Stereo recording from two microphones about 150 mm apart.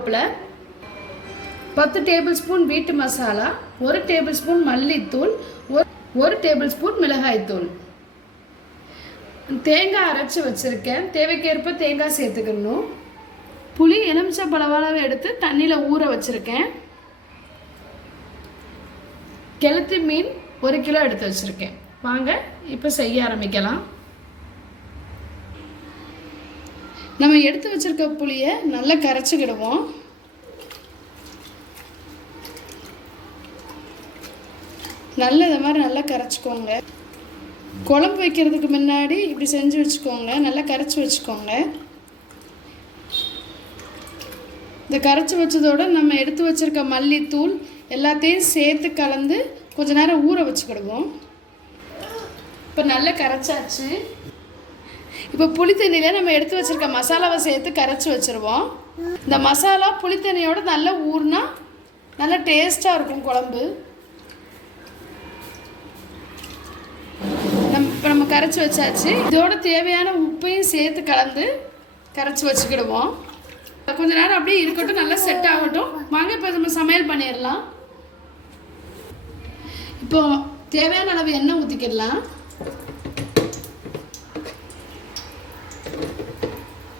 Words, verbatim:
பத்து table spoon வீட்டு மசாலா, ஒரு டேபிள் ஸ்பூன் மல்லித்தூள், ஒரு டேபிள் ஸ்பூன் மிளகாய்த்தூள். தேங்காய் அரைச்சி வச்சுருக்கேன். தேவைக்கேற்ப தேங்காய் சேர்த்துக்கணும். புளி எலுமிச்சை பழவளவு எடுத்து தண்ணியில் ஊற வச்சுருக்கேன். கெளுத்தி மீன் ஒரு கிலோ எடுத்து வச்சுருக்கேன். வாங்க இப்போ செய்ய ஆரம்பிக்கலாம். நம்ம எடுத்து வச்சுருக்க புளியை நல்லா கரைச்சிக்கிடுவோம். நல்லா இதை மாதிரி நல்லா கரைச்சிக்கோங்க. குழம்பு வைக்கிறதுக்கு முன்னாடி இப்படி செஞ்சு வச்சுக்கோங்க. நல்லா கரைச்சி வச்சுக்கோங்க. இந்த கரைச்சி வச்சதோடு நம்ம எடுத்து வச்சுருக்க மல்லித்தூள் எல்லாத்தையும் சேர்த்து கலந்து கொஞ்ச நேரம் ஊற வச்சுக்கிடுவோம். இப்போ நல்லா கரைச்சாச்சு. இப்போ புளி தண்ணியில் நம்ம எடுத்து வச்சுருக்க மசாலாவை சேர்த்து கரைச்சி வச்சுருவோம். இந்த மசாலா புளி தண்ணியோடு நல்லா ஊறினா நல்லா டேஸ்ட்டாக இருக்கும் குழம்பு. நம் இப்போ நம்ம கரைச்சி வச்சாச்சு. இதோட தேவையான உப்பையும் சேர்த்து கலந்து கரைச்சி வச்சுக்கிடுவோம். கொஞ்ச நேரம் அப்படியே இருக்கட்டும், நல்லா செட் ஆகட்டும். வாங்க இப்போ நம்ம சமையல் பண்ணிடலாம். இப்போ தேவையான அளவு எண்ணெய் ஊற்றிக்கிடலாம்.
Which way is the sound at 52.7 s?
90° left.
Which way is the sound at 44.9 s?
65° left (ahead or behind).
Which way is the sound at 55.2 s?
50° left (ahead or behind).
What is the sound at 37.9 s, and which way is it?
A woman's voice, 65° left (ahead or behind).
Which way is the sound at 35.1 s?
65° left (ahead or behind).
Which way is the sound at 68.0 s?
50° left (ahead or behind).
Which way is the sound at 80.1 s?
60° left (ahead or behind).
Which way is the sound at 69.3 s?
60° left (ahead or behind).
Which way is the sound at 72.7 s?
60° left (ahead or behind).